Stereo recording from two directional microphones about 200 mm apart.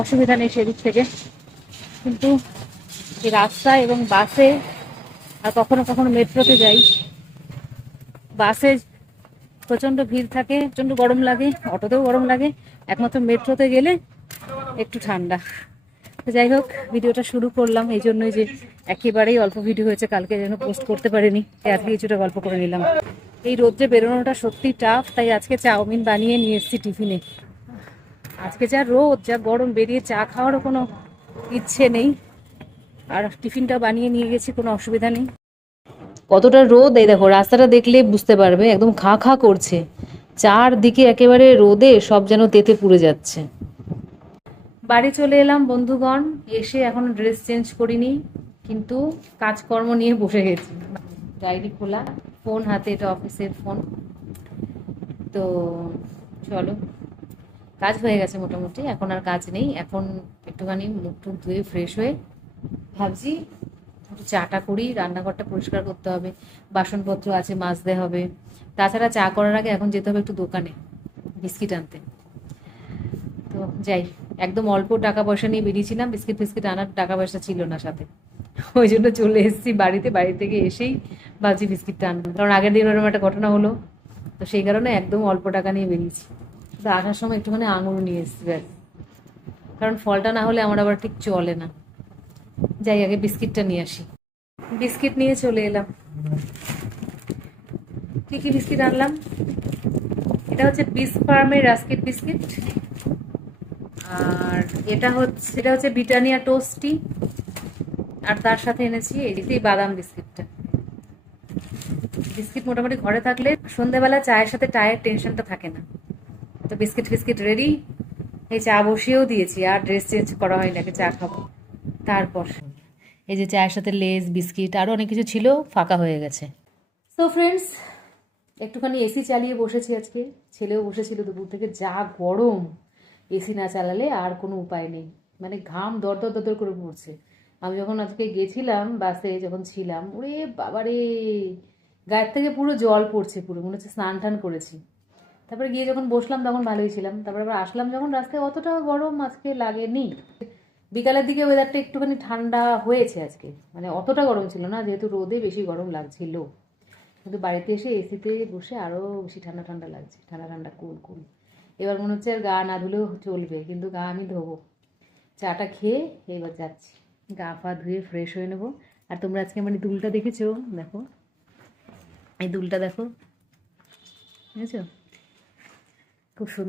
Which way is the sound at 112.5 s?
5° left (ahead or behind).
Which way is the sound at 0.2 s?
Centre (ahead or behind).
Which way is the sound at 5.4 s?
Centre (ahead or behind).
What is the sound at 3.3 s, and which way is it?
Speech, centre (ahead or behind).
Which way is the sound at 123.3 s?
5° right (ahead or behind).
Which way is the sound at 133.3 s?
20° left (ahead or behind).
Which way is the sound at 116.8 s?
10° left (ahead or behind).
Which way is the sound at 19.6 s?
10° right (ahead or behind).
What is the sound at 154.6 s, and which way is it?
A woman's voice, 15° left (ahead or behind).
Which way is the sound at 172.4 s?
5° left (ahead or behind).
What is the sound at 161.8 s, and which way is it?
A woman's voice, 15° left (ahead or behind).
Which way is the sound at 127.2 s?
20° left (ahead or behind).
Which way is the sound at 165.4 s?
20° left (ahead or behind).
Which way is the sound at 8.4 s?
Centre (ahead or behind).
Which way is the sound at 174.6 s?
Centre (ahead or behind).